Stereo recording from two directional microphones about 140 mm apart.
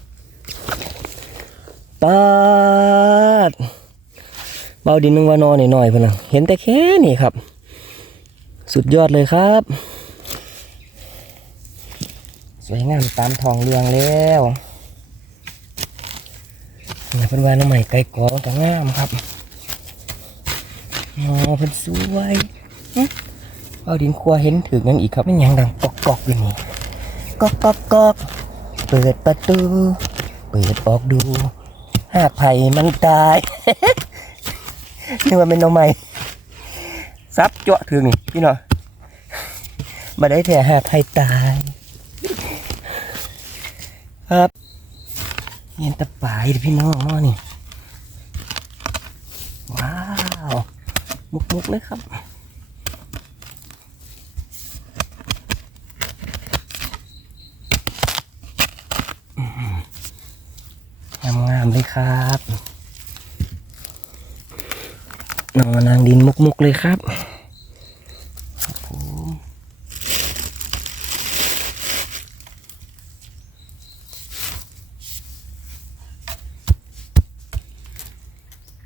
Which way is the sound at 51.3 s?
20° right (ahead or behind).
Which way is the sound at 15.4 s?
50° right (ahead or behind).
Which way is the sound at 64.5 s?
10° right (ahead or behind).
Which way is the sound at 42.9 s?
45° right (ahead or behind).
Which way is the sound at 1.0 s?
90° right.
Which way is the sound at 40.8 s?
65° right (ahead or behind).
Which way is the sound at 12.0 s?
50° right (ahead or behind).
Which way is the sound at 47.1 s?
20° right (ahead or behind).